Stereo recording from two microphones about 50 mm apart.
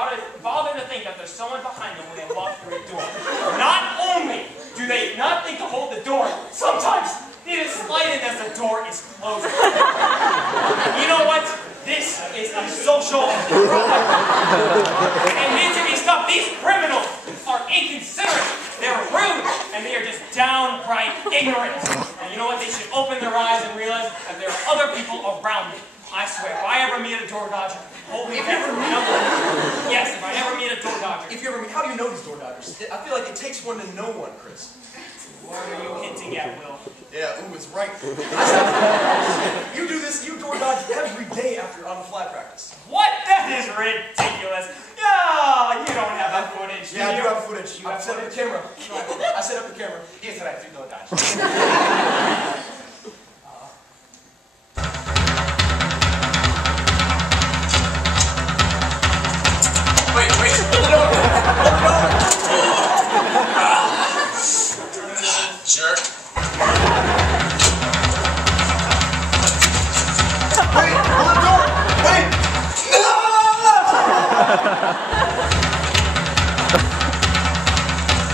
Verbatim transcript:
bother to think that there's someone behind them when they lock their door. Not only do they not think to hold the door, sometimes it is slighted as the door is closing. You know what? This is a social problem. And needs to be stopped. These criminals are inconsiderate, they're rude, and they are just downright ignorant. And you know what? They should open their eyes and realize that there are other people around them. I swear, if I ever meet a door dodger, holy if you ever meet yes, if I ever meet a door dodger. If you ever meet, how do you know these door dodgers? I feel like it takes one to know one, Chris. What are you hinting at, Will? Yeah, ooh, it's right. You do this, you door dodge every day after on the flat practice. What? That is ridiculous. Yeah, you don't have that footage. Yeah, I do have footage. You have set up the camera. I set up the camera. Yes, I do door dodge. Wait, wait, hold it over! Hold it over! Jerk. Wait, hold the door! Wait! No!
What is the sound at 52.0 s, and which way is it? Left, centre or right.
Speech, centre.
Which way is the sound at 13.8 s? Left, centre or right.
Right.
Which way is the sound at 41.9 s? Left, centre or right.
Centre.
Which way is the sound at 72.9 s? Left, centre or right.
Centre.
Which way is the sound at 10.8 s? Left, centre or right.
Centre.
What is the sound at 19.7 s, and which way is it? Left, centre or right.
A man's voice, centre.